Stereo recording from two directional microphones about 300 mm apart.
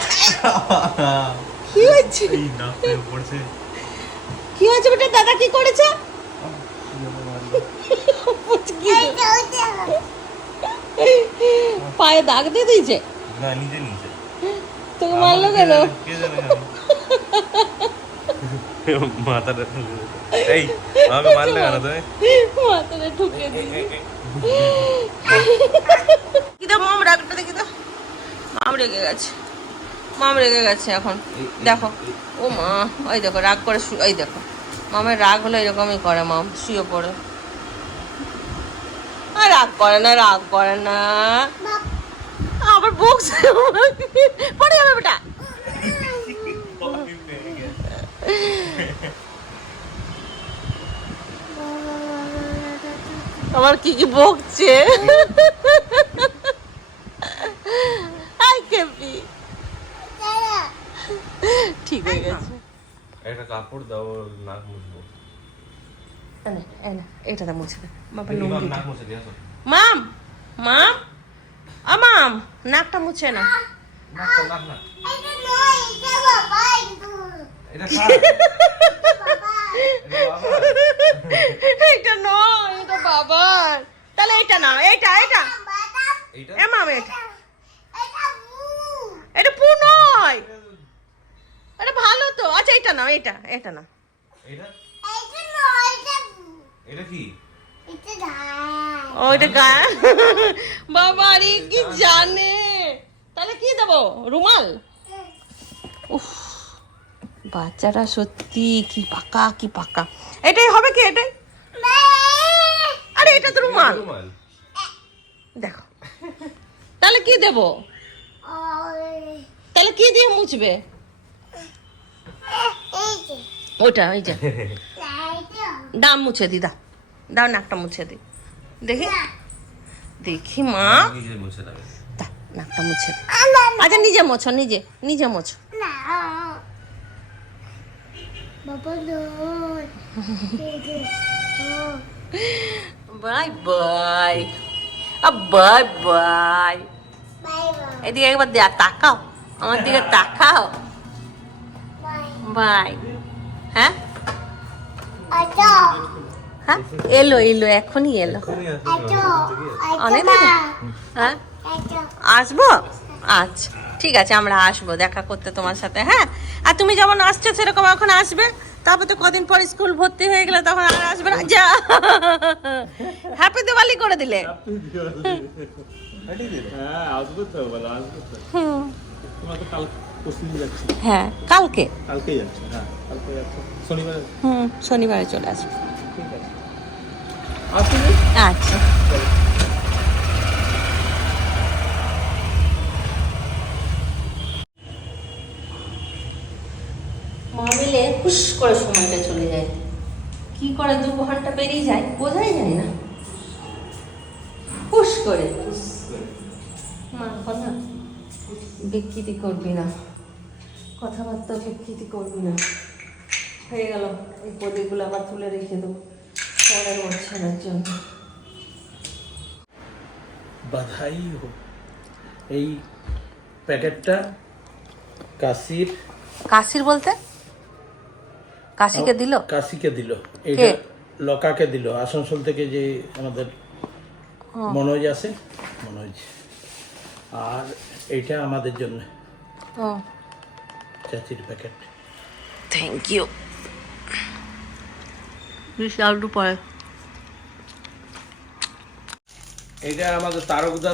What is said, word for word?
কি হচ্ছে? এই নাকে পড়ছে। কি হচ্ছে বেটা? দাদা কি করেছে? পায়ে দাগ দিয়ে দিয়েছে? না, নিজে নিজে। তোকে মারলো কেন? কে জানে কেন? মাথাটা এই আমাকে মারলে কেন তুমি? মাথাটা ঠুকে দিই। কি দাও মাম, রাগটা দেখি তো। মাম রেগে গেছে, মাম রেগে গেছে এখন। দেখো ও মা, ওই দেখো রাগ করে, ওই দেখো মামের রাগ হলো এরকমই করে। মাম শুয়ে পড়ে, আর রাগ করে না, রাগ করে না। আবার বকছে, পড়ে যাবে বেটা। আমার কি কি বকছে। ঠিক হয়ে গেছে। একটা কাপড় দাও, নাক মুছবো। এনে এনে এটাতে মুছে দে বাবা, নোংরা নাক মুছে দিও। মাম মাম আ মাম, নাকটা মুছে না। নাক নাক না, এটা নয়, এটা বাবা, এটা খা। এটা নয়, এটা বাবা। তাহলে এটা না, এটা এটা এটা এ মাম, এটা এটা পু, এটা পু নয়, এটা ভালো তো। আচ্ছা এটা না, এটা এটা না, এটা এটা নয়, এটা এটা কি? এটা গায়। ও এটা গায়। বাবা রে কি জানে। তাহলে কি দেব? রুমাল? উফ, বাচ্চাটা সত্যি কি পাকা, কি পাকা। এটাই হবে কি? এটাই? আরে এটা তো রুমাল। দেখো তাহলে কি দেব? তাহলে কি দিয়ে মুছবে? ওটা ওই যে দাম মুছে দি, দাও দাও, নাকটা মুছে দি দেখি, দেখি মা। নাকটা মুছে দি। আচ্ছা নিজে মোছো, নিজে নিজে মোছো। Bye bye, bye bye. এদিকে একবার তাকাও, আমার দিকে তাকাও। বাই। হ্যাঁ হ্যাঁ, এলো এলো, এখনই এলো। অনেক হ্যাঁ আসবো। আচ্ছা ঠিক আছে, আমরা আসবো দেখা করতে তোমার সাথে। হ্যাঁ, আর তুমি যেমন আসছো সেরকম এখন আসবে। তারপর তো কদিন পর স্কুল ভর্তি হয়ে গেলে তখন আর আসবে না। যা, হ্যাপি দিওয়ালি করে দিলে। হ্যাঁ কালকে কালকে যাচ্ছে। হ্যাঁ কালকে যাচ্ছে, শনিবার। হুম শনিবারে চলে আসবে। ঠিক আছে, আসবে। আচ্ছা মহাবিলে হুশ করে সময়টা চলে যায়, কি করে দু ঘন্টা পেরিয়ে যায় বোঝাই যায় না। হুশ করে মা কথা বিকৃতি করবি না, কথাবার্তা বিকৃতি করবি না। হয়ে গেল, এই প্রদীপগুলো আবার তুলে রেখে দেবো পরের বছরের জন্য। বাধাই হোক। এই প্যাকেটটা কাশির, কাশির বলতে কাশিকে দিল, কাশিকে দিল, এটা লকাকে দিল। আসানসোল থেকে যে আমাদের মনোজ আছে, মনোজ। আর এইটা আমাদের জন্য চাচির প্যাকেট। Thank you. বিশাল পরে এটা আমাদের তারকদা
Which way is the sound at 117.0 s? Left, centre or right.
Centre.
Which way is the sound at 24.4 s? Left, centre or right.
Centre.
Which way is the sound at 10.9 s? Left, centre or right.
Centre.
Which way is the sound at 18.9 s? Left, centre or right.
Centre.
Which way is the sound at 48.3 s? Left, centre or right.
Centre.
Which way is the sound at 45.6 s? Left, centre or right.
Left.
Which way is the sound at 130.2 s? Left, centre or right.
Centre.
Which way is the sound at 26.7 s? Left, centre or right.
Centre.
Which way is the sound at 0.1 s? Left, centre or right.
Centre.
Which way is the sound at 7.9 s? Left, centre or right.
Centre.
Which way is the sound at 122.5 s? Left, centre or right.
Centre.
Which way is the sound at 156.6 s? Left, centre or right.
Centre.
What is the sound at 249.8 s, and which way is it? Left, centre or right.
A woman's voice, centre.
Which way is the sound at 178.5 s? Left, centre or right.
Centre.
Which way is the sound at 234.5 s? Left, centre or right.
Centre.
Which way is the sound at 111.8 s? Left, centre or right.
Centre.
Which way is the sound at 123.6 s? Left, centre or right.
Centre.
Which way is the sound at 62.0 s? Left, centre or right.
Centre.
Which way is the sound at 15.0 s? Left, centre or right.
Centre.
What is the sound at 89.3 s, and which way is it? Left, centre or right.
Speech, centre.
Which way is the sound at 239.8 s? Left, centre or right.
Centre.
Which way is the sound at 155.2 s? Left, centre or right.
Centre.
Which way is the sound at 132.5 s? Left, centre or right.
Centre.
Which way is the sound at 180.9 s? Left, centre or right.
Centre.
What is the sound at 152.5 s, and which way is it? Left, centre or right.
Speech, centre.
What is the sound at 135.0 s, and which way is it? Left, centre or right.
A woman's voice, centre.